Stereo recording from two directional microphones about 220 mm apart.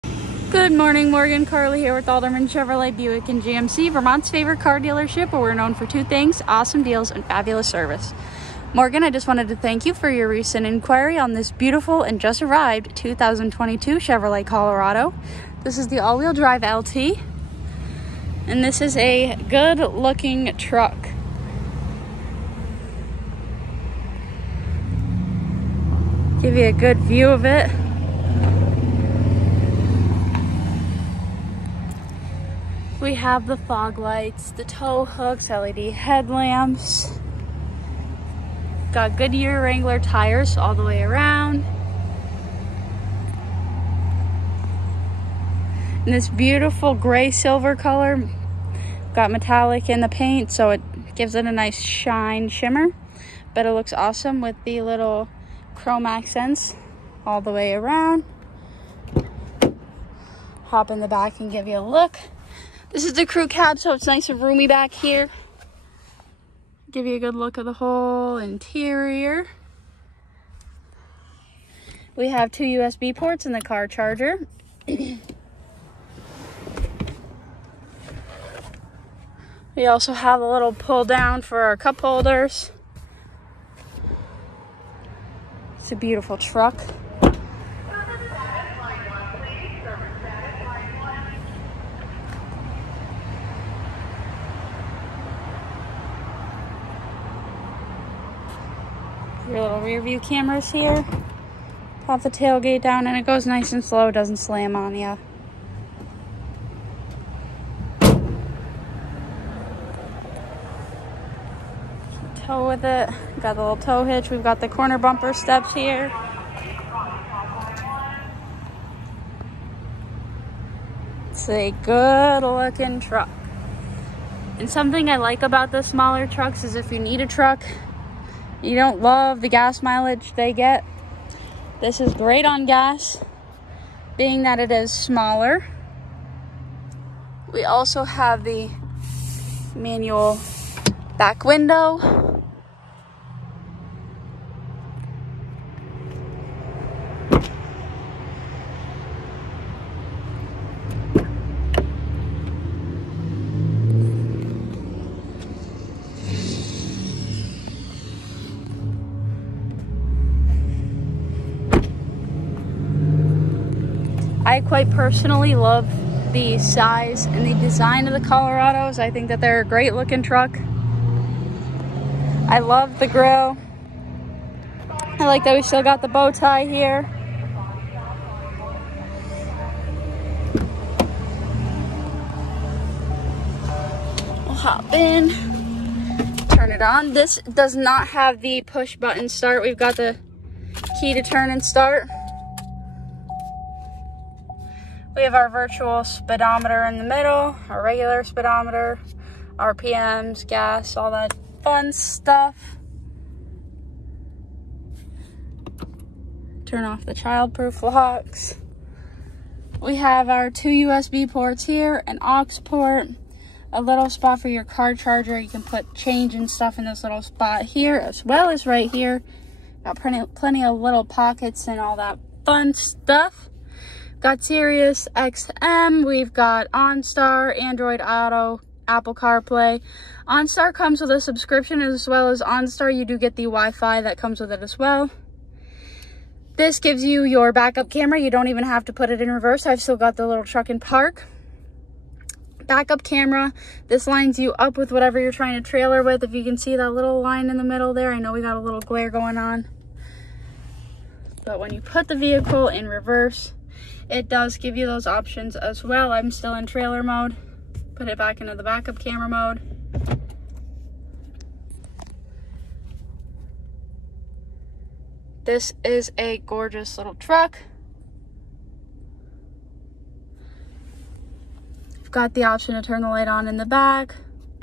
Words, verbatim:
Good morning, Morgan Carly here with Alderman Chevrolet Buick and G M C, Vermont's favorite car dealership, where we're known for two things: awesome deals and fabulous service. Morgan, I just wanted to thank you for your recent inquiry on this beautiful and just arrived two thousand twenty-two Chevrolet Colorado. This is the all-wheel drive L T, and this is a good looking truck. Give you a good view of it. We have the fog lights, the tow hooks, L E D headlamps. Got Goodyear Wrangler tires all the way around. And this beautiful gray silver color. Got metallic in the paint, so it gives it a nice shine shimmer. But it looks awesome with the little chrome accents all the way around. Hop in the back and give you a look. This is the crew cab, so it's nice and roomy back here. Give you a good look of the whole interior. We have two U S B ports in the car charger. We also have a little pull down for our cup holders. It's a beautiful truck. Your little rear view cameras here. Pop the tailgate down and it goes nice and slow, doesn't slam on you. Tow with it. Got the little tow hitch. We've got the corner bumper steps here. It's a good looking truck. And something I like about the smaller trucks is if you need a truck, you don't love the gas mileage they get, this is great on gas, being that it is smaller. We also have the manual back window. I quite personally love the size and the design of the Colorados. I think that they're a great looking truck. I love the grille. I like that we still got the bow tie here. We'll hop in, turn it on. This does not have the push button start. We've got the key to turn and start. We have our virtual speedometer in the middle, our regular speedometer, R P Ms, gas, all that fun stuff. Turn off the child-proof locks. We have our two U S B ports here, an aux port, a little spot for your car charger. You can put change and stuff in this little spot here, as well as right here. Got plenty, plenty of little pockets and all that fun stuff. Got Sirius X M, we've got OnStar, Android Auto, Apple CarPlay. OnStar comes with a subscription, as well as OnStar you do get the Wi-Fi that comes with it as well. This gives you your backup camera. You don't even have to put it in reverse. I've still got the little truck in park. Backup camera. This lines you up with whatever you're trying to trailer with. If you can see that little line in the middle there, I know we got a little glare going on. But when you put the vehicle in reverse, it does give you those options as well. I'm still in trailer mode. Put it back into the backup camera mode. This is a gorgeous little truck. You've got the option to turn the light on in the back.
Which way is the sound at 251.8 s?
10° left (ahead or behind).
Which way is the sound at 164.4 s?
10° left (ahead or behind).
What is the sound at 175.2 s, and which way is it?
Speech, 5° left (ahead or behind).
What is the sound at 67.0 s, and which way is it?
Speech, 5° left (ahead or behind).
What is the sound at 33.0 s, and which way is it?
Speech, 5° left (ahead or behind).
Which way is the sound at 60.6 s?
20° left (ahead or behind).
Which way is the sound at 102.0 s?
15° left (ahead or behind).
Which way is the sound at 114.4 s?
10° left (ahead or behind).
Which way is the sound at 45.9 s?
5° left (ahead or behind).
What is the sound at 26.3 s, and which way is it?
Speech, 5° left (ahead or behind).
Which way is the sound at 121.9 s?
15° left (ahead or behind).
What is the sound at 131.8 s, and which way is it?
A woman's voice, 30° left (ahead or behind).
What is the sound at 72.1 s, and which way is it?
Speech, 10° left (ahead or behind).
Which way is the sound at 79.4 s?
5° right (ahead or behind).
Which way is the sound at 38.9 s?
5° left (ahead or behind).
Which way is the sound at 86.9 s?
25° left (ahead or behind).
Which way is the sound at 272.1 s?
15° left (ahead or behind).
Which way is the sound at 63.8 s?
30° left (ahead or behind).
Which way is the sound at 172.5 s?
10° left (ahead or behind).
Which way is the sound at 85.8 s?
10° left (ahead or behind).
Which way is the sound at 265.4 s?
Centre (ahead or behind).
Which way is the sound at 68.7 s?
Centre (ahead or behind).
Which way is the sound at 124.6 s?
5° left (ahead or behind).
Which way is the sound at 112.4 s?
5° left (ahead or behind).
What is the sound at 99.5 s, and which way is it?
Speech, centre (ahead or behind).